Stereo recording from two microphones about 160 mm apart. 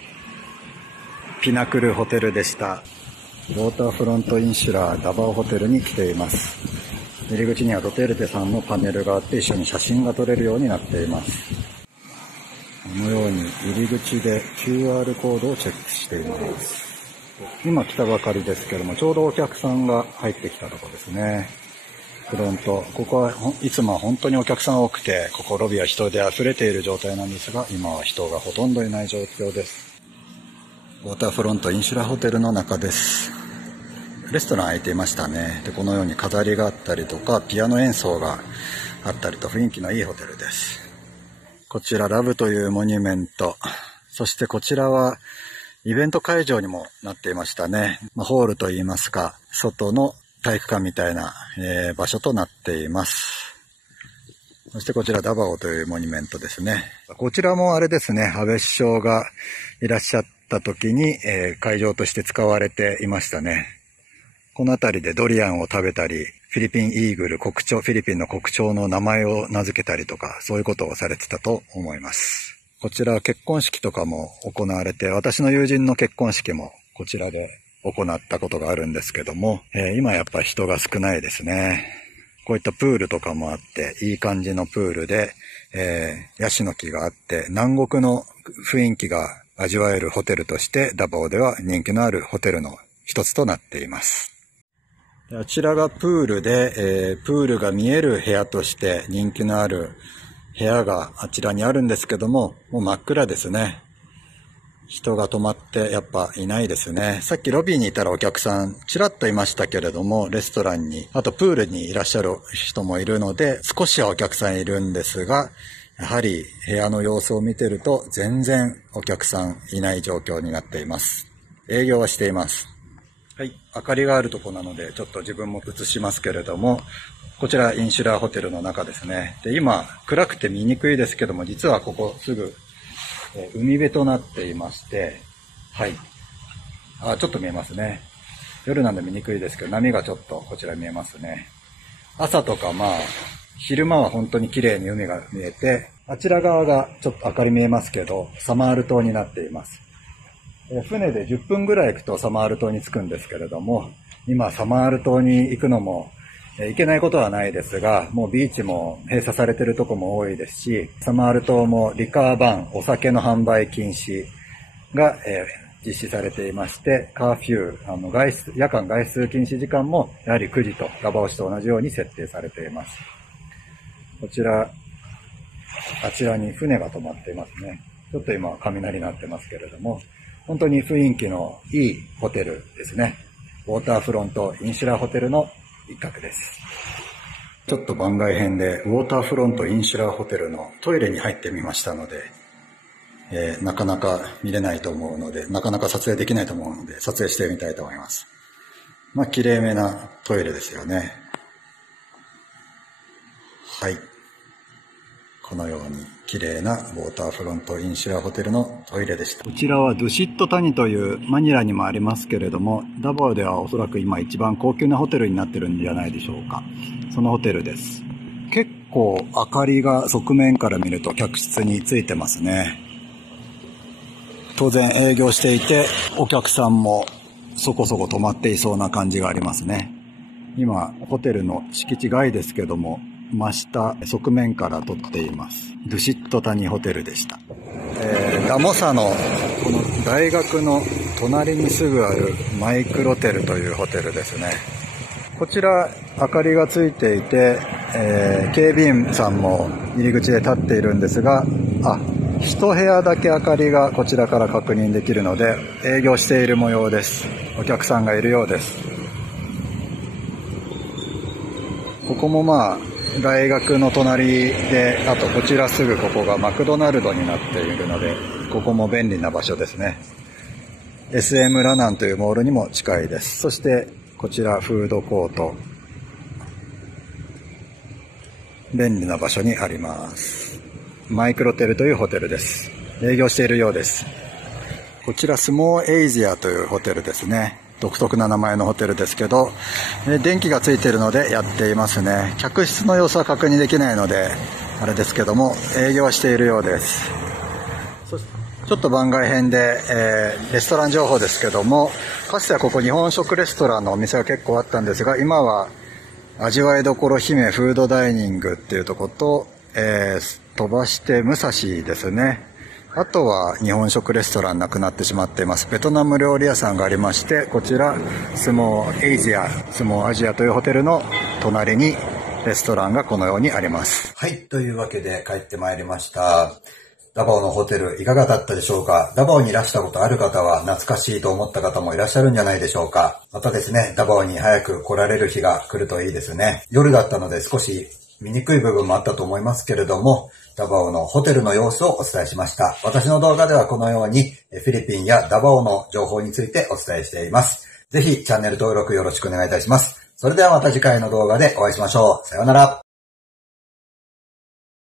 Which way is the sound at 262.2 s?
10° left (ahead or behind).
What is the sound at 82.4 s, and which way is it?
Speech, 15° left (ahead or behind).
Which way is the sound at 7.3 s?
Centre (ahead or behind).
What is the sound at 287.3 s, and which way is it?
Speech, 5° right (ahead or behind).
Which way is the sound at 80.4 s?
35° left (ahead or behind).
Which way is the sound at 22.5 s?
10° right (ahead or behind).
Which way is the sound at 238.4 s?
5° left (ahead or behind).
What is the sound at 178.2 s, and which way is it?
Speech, 15° right (ahead or behind).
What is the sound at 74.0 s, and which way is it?
Speech, 5° right (ahead or behind).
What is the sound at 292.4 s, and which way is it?
Speech, 5° left (ahead or behind).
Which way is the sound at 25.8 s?
Centre (ahead or behind).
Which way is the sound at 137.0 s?
15° right (ahead or behind).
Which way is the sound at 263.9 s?
5° left (ahead or behind).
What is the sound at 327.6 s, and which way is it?
Speech, 15° left (ahead or behind).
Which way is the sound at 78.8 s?
25° left (ahead or behind).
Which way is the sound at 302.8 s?
Centre (ahead or behind).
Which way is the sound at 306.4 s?
Centre (ahead or behind).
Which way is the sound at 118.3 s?
20° right (ahead or behind).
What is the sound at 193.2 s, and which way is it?
Speech, centre (ahead or behind).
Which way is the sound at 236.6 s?
15° left (ahead or behind).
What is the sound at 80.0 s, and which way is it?
Speech, 20° left (ahead or behind).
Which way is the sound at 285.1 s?
20° right (ahead or behind).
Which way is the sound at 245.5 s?
10° left (ahead or behind).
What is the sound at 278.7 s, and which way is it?
A man's voice, 5° left (ahead or behind).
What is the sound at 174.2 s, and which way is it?
Speech, 5° right (ahead or behind).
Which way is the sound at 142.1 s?
10° right (ahead or behind).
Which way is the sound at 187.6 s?
15° right (ahead or behind).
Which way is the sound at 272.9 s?
25° left (ahead or behind).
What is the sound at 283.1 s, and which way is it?
A man's voice, 15° left (ahead or behind).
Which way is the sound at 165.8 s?
10° right (ahead or behind).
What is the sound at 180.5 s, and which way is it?
Speech, 25° right (ahead or behind).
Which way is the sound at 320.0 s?
Centre (ahead or behind).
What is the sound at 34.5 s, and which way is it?
Speech, 5° left (ahead or behind).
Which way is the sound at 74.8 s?
15° left (ahead or behind).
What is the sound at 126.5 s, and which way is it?
Speech, 10° right (ahead or behind).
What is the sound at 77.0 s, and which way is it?
Speech, 40° left (ahead or behind).